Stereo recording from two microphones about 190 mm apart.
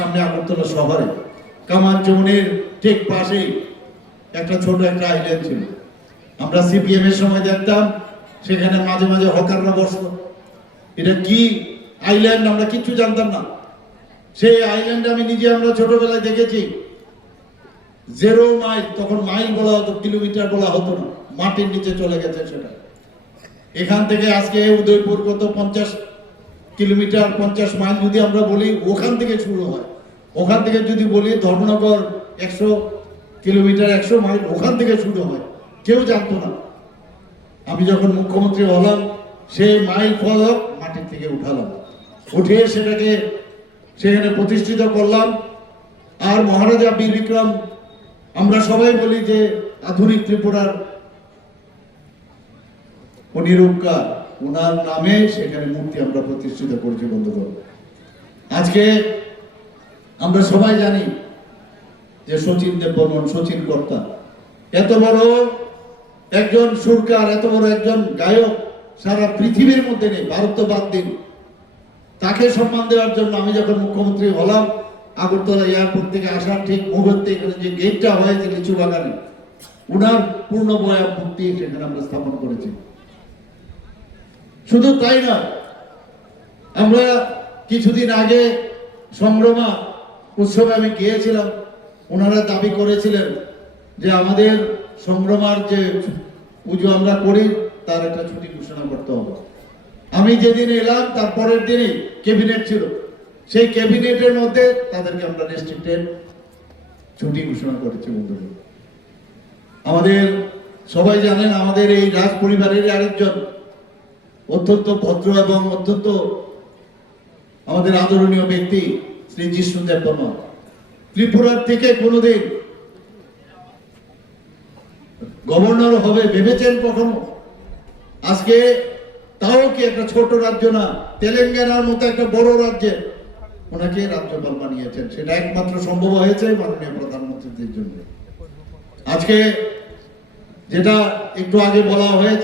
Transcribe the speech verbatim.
সামনে আগরতলা শহরে কামারজুনের ঠিক পাশে একটা ছোট একটা আইল্যান্ড ছিল। আমরা সিপিএম এর সময় দেখতাম সেখানে মাঝে মাঝে হকাররা বসতো। এটা কি আইল্যান্ড আমরা কিচ্ছু জানতাম না। সেই আইল্যান্ড আমি নিজে আমরা ছোটবেলায় দেখেছি। জিরো মাইল, তখন মাইল বলা হতো, কিলোমিটার বলা হতো না, মাটির নিচে চলে গেছে সেটা। এখান থেকে আজকে উদয়পুর কত পঞ্চাশ কিলোমিটার পঞ্চাশ মাইল যদি আমরা বলি, ওখান থেকে শুরু হয়। ওখান থেকে যদি বলি ধর্মনগর একশো কিলোমিটার একশো মাইল, ওখান থেকে শুরু হয়, কেউ জানতো না। আমি যখন মুখ্যমন্ত্রী হলাম সেই মাইল ফলক মাটির থেকে উঠালাম, উঠে সেটাকে সেখানে প্রতিষ্ঠিত করলাম। আর মহারাজা বীর বিক্রম, আমরা সবাই বলি যে আধুনিক ত্রিপুরার নিরূপকার, ওনার নামে সেখানে মূর্তি আমরা প্রতিষ্ঠিত করেছি। বন্ধুগণ, আজকে আমরা সবাই জানি যে শচীন দেববর্মন, শচীন কর্তা এত বড় একজন সুরকার, এত বড় একজন গায়ক সারা পৃথিবীর মধ্যে নেই, ভারত তো বাদ দিন। তাকে সম্মান দেওয়ার জন্য আমি যখন মুখ্যমন্ত্রী হলাম, আগরতলা এয়ারপোর্ট থেকে আসার ঠিক মুহূর্তে এখানে যে গেটটা হয়েছে লিচু বাগানে, উনার পূর্ণ বয়া মূর্তি সেখানে আমরা স্থাপন করেছি। শুধু তাই না, আমরা কিছুদিন আগে সংগ্রামা উৎসবে আমি গিয়েছিলাম। ওনারা দাবি করেছিলেন যে আমাদের সংগ্রামার যে পুজো আমরা করি তার একটা ছুটি ঘোষণা করতে হবে। আমি যেদিন এলাম তার পরের দিনই ক্যাবিনেট ছিল, সেই ক্যাবিনেটের মধ্যে তাদেরকে আমরা রেস্ট্রিক্টেড ছুটি ঘোষণা করেছি। বন্ধুরা, আমাদের সবাই জানেন আমাদের এই রাজ পরিবারের আরেকজন অত্যন্ত ভদ্র এবং অত্যন্ত আমাদের আদরণীয় ব্যক্তি শ্রী জিষ্ণু দেববর্মন ত্রিপুরার থেকে কোনোদিন গভর্নর হবে ভেবেছেন কখনো? আজকে তাও কি একটা ছোট রাজ্য না, তেলেঙ্গানার মতো একটা বড় রাজ্যে ওনাকে রাজ্যপাল বানিয়েছেন। সেটা একমাত্র সম্ভব হয়েছে মাননীয় প্রধানমন্ত্রীদের জন্য। আজকে যেটা একটু আগে বলা হয়েছে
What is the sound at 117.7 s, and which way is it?
A man's voice, 55° left (ahead or behind).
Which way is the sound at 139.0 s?
55° left (ahead or behind).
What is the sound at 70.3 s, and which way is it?
A man's voice, 55° left (ahead or behind).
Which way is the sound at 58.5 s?
55° left (ahead or behind).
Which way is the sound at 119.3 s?
55° left (ahead or behind).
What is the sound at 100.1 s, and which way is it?
A man's voice, 55° left (ahead or behind).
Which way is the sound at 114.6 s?
55° left (ahead or behind).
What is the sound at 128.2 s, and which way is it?
A man's voice, 55° left (ahead or behind).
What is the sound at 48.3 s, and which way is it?
A man's voice, 55° left (ahead or behind).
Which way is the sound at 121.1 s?
55° left (ahead or behind).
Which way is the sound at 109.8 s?
55° left (ahead or behind).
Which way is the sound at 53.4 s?
55° left (ahead or behind).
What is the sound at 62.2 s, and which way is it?
A man's voice, 55° left (ahead or behind).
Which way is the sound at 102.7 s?
50° left (ahead or behind).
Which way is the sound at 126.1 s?
55° left (ahead or behind).